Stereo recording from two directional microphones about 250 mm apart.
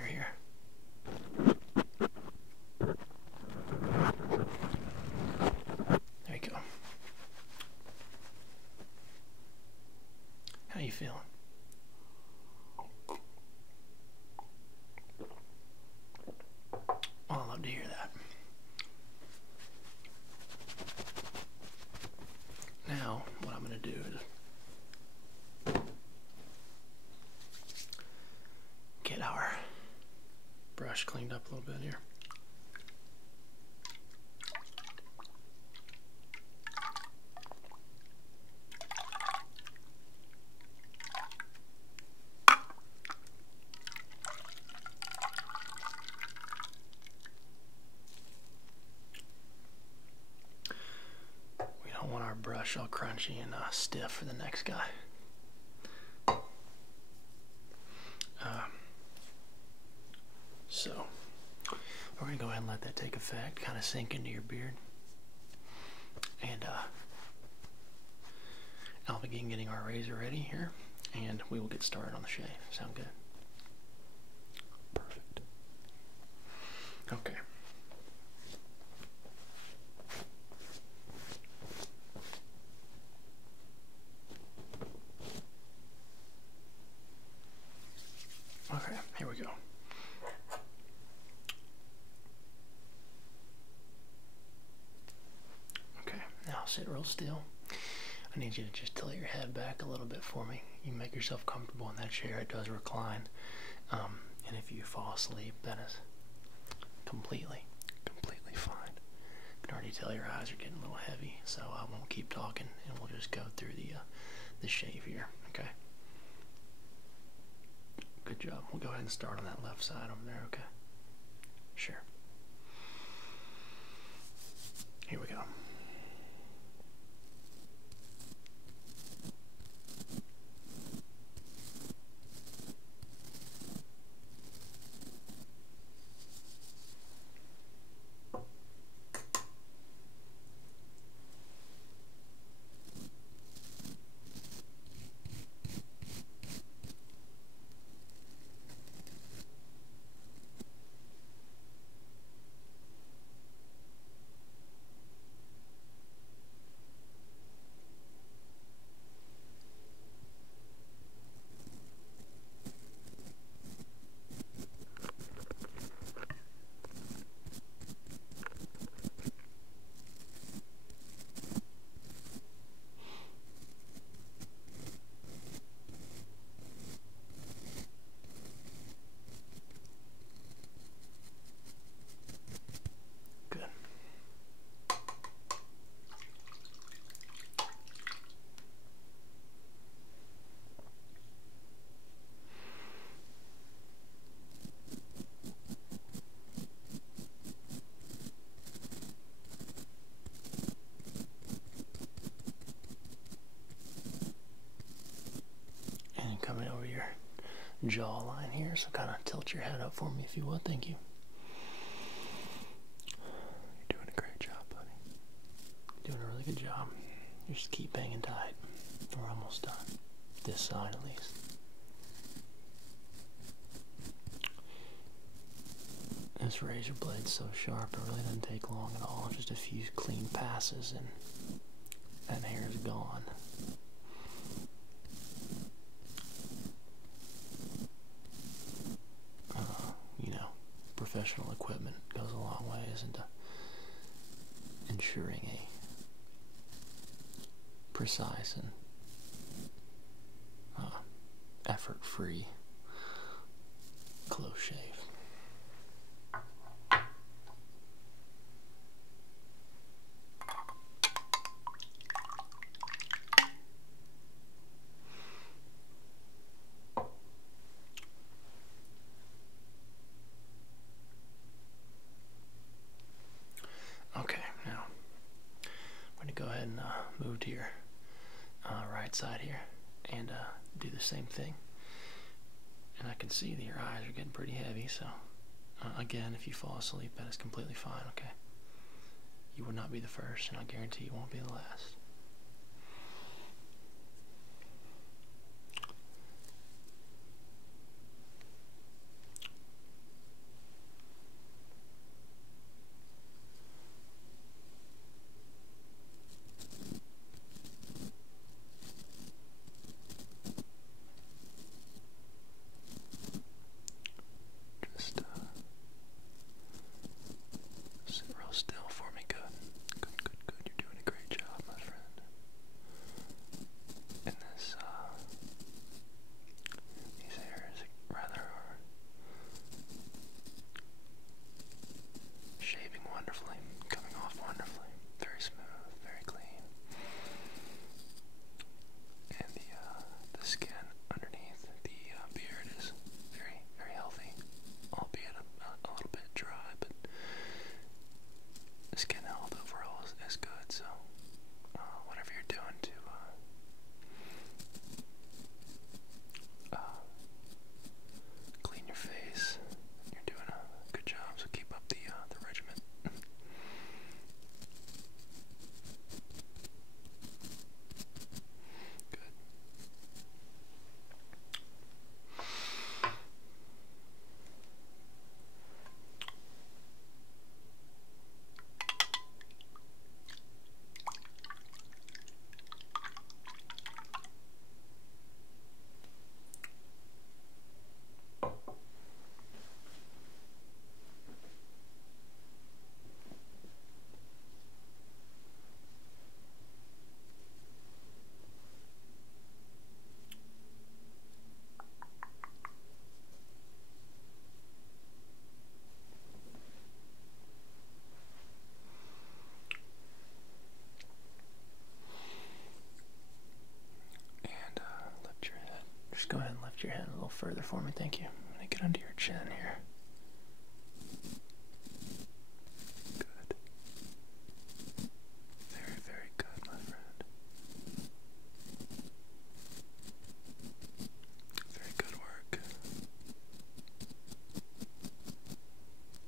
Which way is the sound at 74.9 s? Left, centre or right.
Right.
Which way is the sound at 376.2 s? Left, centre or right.
Centre.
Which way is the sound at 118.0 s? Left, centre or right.
Centre.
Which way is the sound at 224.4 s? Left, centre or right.
Right.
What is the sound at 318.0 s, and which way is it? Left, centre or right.
Whispering, left.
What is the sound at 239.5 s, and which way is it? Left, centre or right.
Whispering, right.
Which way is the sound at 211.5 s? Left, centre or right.
Right.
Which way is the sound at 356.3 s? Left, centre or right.
Left.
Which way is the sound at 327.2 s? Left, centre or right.
Left.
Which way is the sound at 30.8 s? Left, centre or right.
Centre.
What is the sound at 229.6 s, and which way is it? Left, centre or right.
Speech, centre.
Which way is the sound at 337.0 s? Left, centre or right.
Left.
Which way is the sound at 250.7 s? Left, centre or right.
Right.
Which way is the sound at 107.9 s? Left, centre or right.
Centre.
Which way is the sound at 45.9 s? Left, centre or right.
Centre.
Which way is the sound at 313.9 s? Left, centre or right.
Left.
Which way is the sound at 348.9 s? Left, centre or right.
Left.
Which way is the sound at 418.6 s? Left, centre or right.
Left.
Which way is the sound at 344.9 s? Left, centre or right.
Left.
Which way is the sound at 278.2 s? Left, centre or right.
Centre.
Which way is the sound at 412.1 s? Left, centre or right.
Left.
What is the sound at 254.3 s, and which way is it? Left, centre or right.
Whispering, right.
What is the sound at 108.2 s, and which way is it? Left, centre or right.
Whispering, left.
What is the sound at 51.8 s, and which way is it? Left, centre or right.
Speech, centre.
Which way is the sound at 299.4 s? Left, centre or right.
Left.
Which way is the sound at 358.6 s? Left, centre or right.
Left.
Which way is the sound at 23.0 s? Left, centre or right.
Centre.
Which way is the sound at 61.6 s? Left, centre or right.
Centre.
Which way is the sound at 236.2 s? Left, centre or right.
Right.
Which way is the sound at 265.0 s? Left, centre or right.
Centre.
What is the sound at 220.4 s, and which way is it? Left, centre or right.
Speech, right.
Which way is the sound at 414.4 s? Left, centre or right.
Left.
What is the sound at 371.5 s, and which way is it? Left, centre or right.
Finger snapping, centre.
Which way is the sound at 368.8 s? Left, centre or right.
Left.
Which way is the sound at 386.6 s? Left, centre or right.
Centre.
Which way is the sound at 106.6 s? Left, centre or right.
Centre.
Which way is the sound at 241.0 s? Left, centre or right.
Right.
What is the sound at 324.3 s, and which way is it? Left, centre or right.
Whispering, left.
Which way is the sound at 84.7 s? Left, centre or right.
Left.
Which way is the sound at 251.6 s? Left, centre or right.
Centre.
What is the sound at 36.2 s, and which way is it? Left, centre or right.
Drip, centre.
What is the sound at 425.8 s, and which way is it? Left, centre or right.
Whispering, left.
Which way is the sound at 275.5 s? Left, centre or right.
Centre.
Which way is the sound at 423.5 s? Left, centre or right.
Left.